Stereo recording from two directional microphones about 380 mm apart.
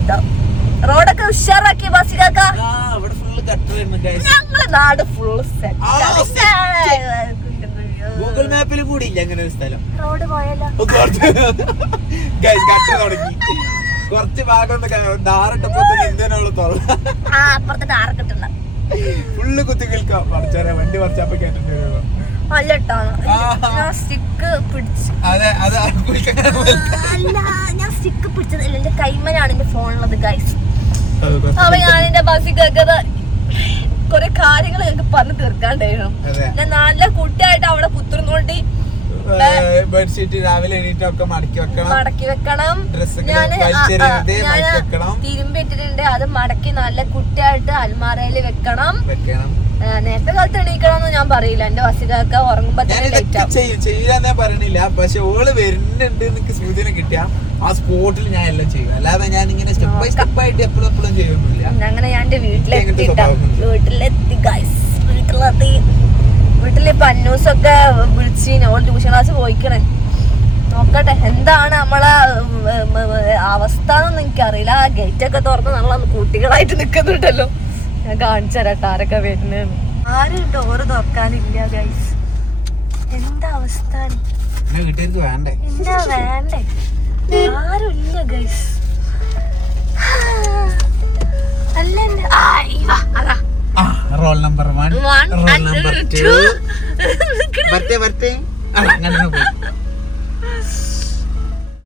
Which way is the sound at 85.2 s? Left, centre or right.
Centre.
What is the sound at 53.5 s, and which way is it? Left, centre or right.
Speech, centre.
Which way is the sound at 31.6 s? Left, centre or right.
Centre.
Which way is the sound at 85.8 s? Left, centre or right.
Centre.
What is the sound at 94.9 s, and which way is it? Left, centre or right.
Speech, centre.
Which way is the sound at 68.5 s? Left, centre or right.
Centre.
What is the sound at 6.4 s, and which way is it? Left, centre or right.
Speech, centre.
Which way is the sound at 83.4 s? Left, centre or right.
Centre.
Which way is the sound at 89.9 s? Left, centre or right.
Centre.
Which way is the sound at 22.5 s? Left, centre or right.
Centre.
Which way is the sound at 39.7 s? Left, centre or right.
Centre.